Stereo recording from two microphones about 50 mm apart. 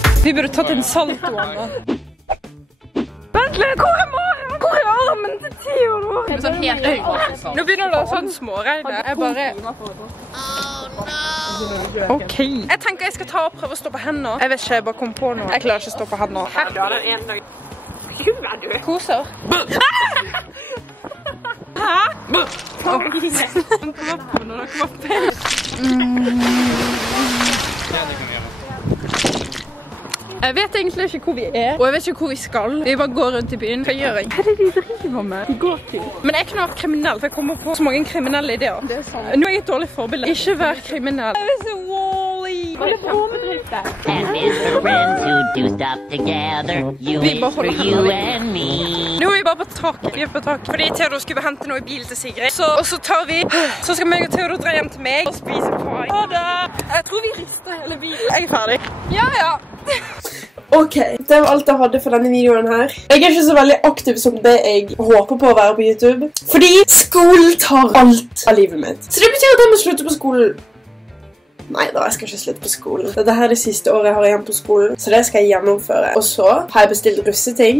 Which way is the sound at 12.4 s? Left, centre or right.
Centre.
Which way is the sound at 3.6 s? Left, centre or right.
Centre.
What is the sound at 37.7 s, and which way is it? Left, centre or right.
Speech, left.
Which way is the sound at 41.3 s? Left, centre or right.
Left.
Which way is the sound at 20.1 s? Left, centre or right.
Left.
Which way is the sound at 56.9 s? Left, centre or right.
Left.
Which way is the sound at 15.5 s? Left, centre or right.
Right.